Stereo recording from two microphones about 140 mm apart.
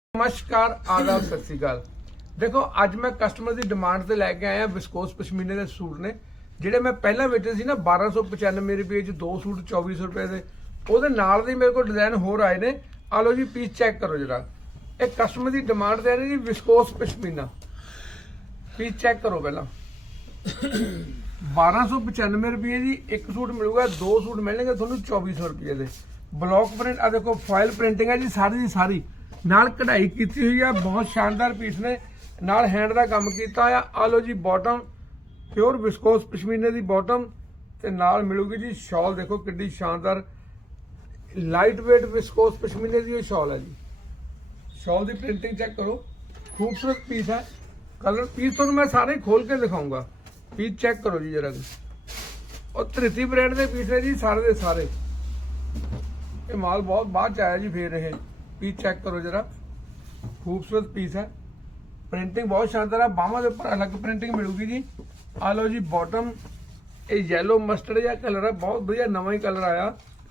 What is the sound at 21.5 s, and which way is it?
A man's voice, 10° right (ahead or behind).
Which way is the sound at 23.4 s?
15° right (ahead or behind).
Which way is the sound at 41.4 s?
10° right (ahead or behind).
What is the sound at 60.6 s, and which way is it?
A man's voice, 15° right (ahead or behind).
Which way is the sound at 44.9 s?
90° right.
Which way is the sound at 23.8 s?
Centre (ahead or behind).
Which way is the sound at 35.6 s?
15° right (ahead or behind).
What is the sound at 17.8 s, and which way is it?
Gasp, 5° left (ahead or behind).